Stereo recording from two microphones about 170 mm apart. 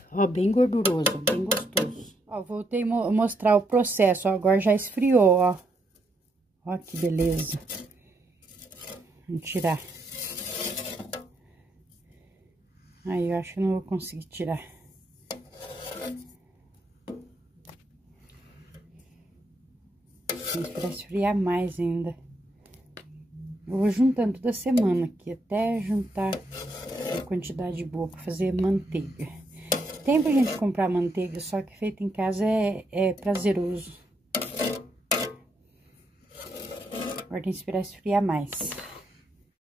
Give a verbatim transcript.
Ó, bem gorduroso, bem gostoso. Ó, voltei mo mostrar o processo, ó, agora já esfriou, ó. Ó que beleza. Vamos tirar. Aí, eu acho que não vou conseguir tirar. Tem que esfriar mais ainda. Eu vou juntando toda semana aqui, até juntar a quantidade boa pra fazer manteiga. Tem pra gente comprar manteiga, só que feita em casa é, é prazeroso. Agora tem que esperar esfriar mais.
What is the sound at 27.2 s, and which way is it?
Speech, 10° right (ahead or behind).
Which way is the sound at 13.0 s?
10° right (ahead or behind).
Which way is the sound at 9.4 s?
15° right (ahead or behind).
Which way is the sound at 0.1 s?
45° left (ahead or behind).